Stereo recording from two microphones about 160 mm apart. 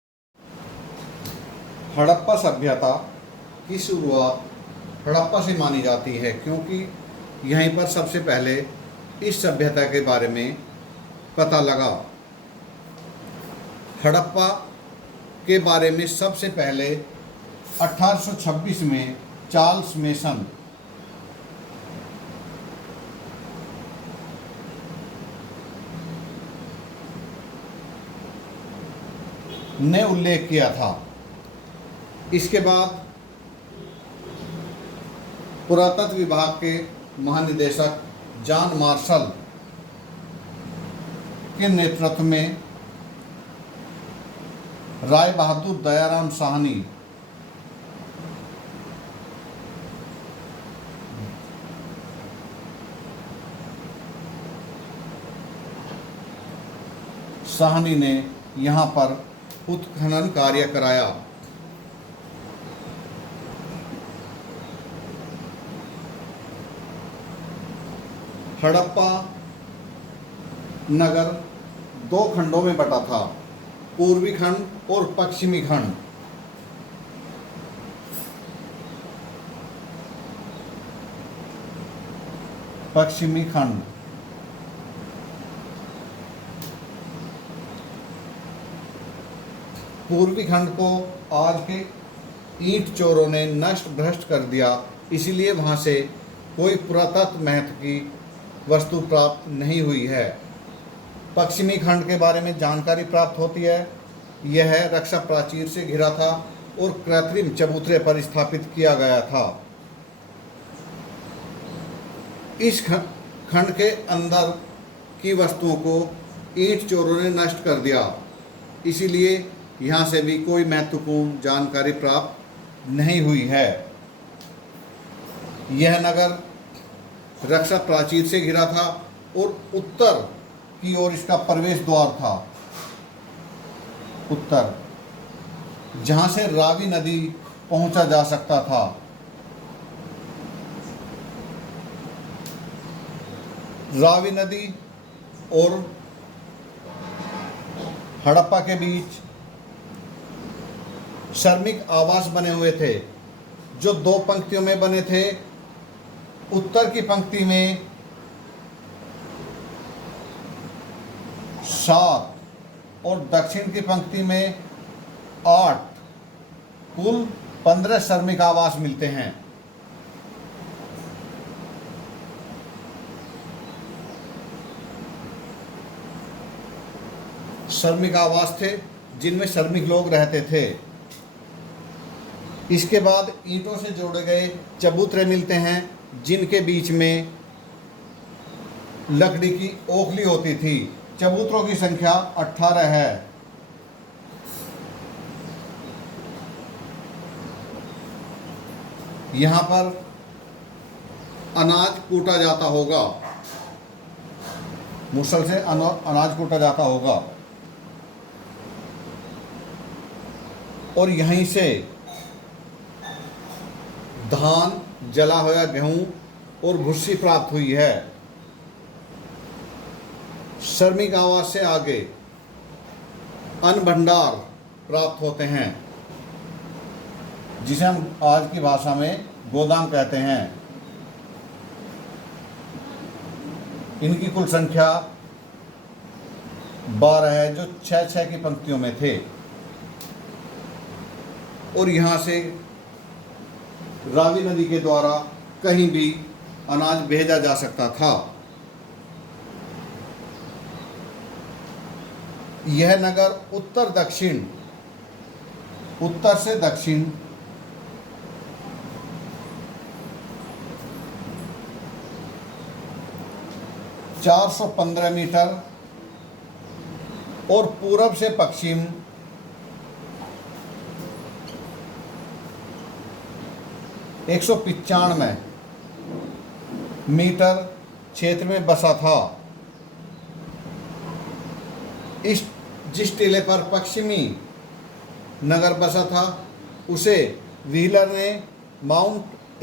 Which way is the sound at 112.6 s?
80° left.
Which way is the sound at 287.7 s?
60° left (ahead or behind).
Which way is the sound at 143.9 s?
60° left (ahead or behind).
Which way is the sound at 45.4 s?
35° left (ahead or behind).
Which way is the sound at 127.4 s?
90° left.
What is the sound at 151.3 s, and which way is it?
Speech, 65° left (ahead or behind).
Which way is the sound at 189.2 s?
80° left.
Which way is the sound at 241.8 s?
90° left.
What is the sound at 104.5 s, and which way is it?
A man's voice, 75° left (ahead or behind).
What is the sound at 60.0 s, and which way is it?
Speech, 80° left.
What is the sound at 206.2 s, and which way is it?
Speech, 55° left (ahead or behind).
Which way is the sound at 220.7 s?
80° left.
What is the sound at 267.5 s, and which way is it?
Speech, 50° left (ahead or behind).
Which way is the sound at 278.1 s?
50° left (ahead or behind).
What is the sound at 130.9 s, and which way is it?
Speech, 60° left (ahead or behind).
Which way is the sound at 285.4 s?
90° left.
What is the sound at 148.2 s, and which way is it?
A man's voice, 55° left (ahead or behind).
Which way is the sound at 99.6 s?
90° left.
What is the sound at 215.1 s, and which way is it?
Speech, 90° left.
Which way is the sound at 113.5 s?
90° left.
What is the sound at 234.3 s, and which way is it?
Speech, 35° left (ahead or behind).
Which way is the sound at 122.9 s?
70° left (ahead or behind).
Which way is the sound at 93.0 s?
75° left (ahead or behind).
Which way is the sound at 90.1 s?
65° left (ahead or behind).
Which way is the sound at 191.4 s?
50° left (ahead or behind).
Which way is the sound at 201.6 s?
90° left.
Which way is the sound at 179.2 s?
90° left.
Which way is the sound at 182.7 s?
60° left (ahead or behind).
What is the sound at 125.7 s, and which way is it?
A man's voice, 75° left (ahead or behind).